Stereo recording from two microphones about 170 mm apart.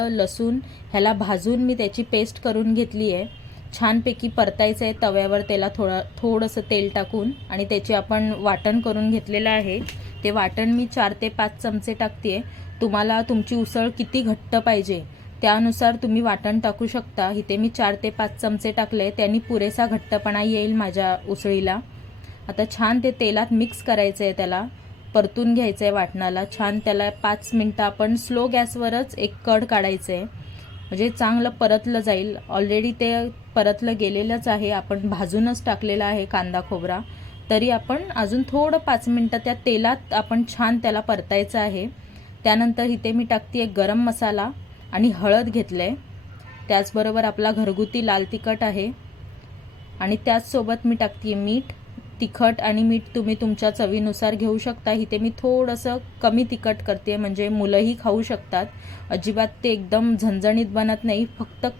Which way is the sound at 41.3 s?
20° left (ahead or behind).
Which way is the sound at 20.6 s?
20° left (ahead or behind).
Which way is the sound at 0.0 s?
20° left (ahead or behind).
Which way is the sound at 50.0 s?
20° left (ahead or behind).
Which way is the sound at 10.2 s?
20° left (ahead or behind).